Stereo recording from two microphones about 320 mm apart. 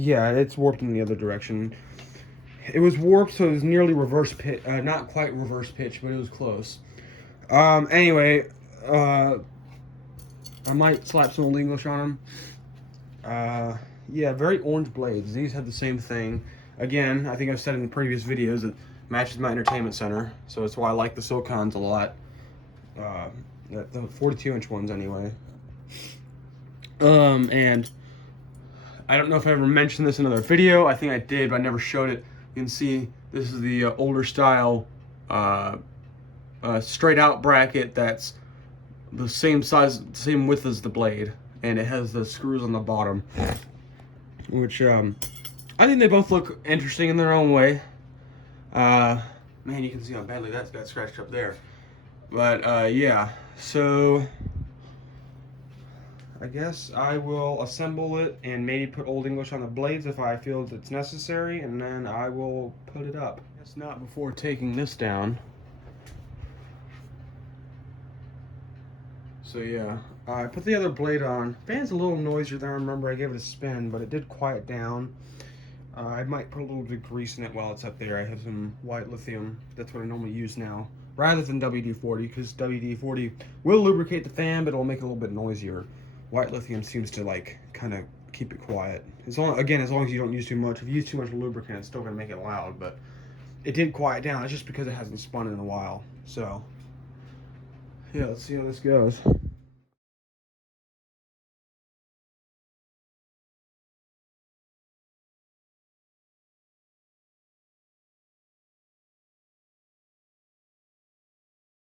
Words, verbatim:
Yeah, it's warped in the other direction. It was warped, so it was nearly reverse pitch. Uh, not quite reverse pitch, but it was close. Um, anyway, uh, I might slap some Old English on them. Uh, yeah, very orange blades. These have the same thing. Again, I think I've said in previous videos that matches my entertainment center, so that's why I like the Silcons a lot. Uh, the forty-two inch ones, anyway. Um, and I don't know if I ever mentioned this in another video. I think I did, but I never showed it. You can see this is the uh, older style uh, uh, straight out bracket that's the same size, same width as the blade, and it has the screws on the bottom, which um, I think they both look interesting in their own way. Uh, man, you can see how badly that's got scratched up there. But uh, yeah, so I guess I will assemble it and maybe put Old English on the blades if I feel it's necessary, and then I will put it up. It's not before taking this down. So yeah, I put the other blade on. Fan's a little noisier than I remember. I gave it a spin, but it did quiet down. Uh, I might put a little bit of grease in it while it's up there. I have some white lithium. That's what I normally use now, rather than W D forty, because W D forty will lubricate the fan, but it'll make it a little bit noisier. White lithium seems to like kind of keep it quiet. As long, again, as long as you don't use too much. If you use too much lubricant, it's still gonna make it loud, but it did quiet down. It's just because it hasn't spun in a while. So yeah, let's see how this goes.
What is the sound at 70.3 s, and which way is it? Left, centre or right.
Speech, centre.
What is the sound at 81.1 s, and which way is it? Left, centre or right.
Speech, centre.